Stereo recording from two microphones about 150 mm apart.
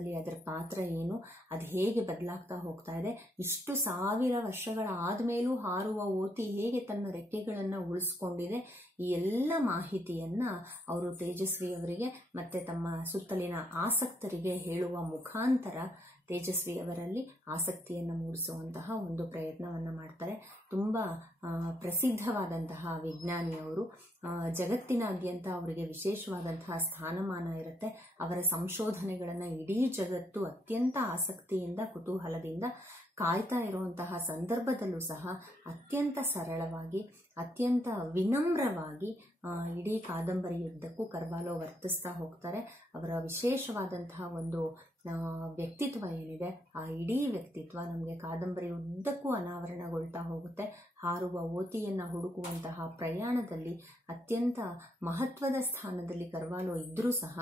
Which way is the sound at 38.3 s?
20° right (ahead or behind).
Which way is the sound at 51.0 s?
20° right (ahead or behind).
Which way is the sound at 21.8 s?
15° right (ahead or behind).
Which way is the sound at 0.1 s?
20° right (ahead or behind).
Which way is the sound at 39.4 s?
15° right (ahead or behind).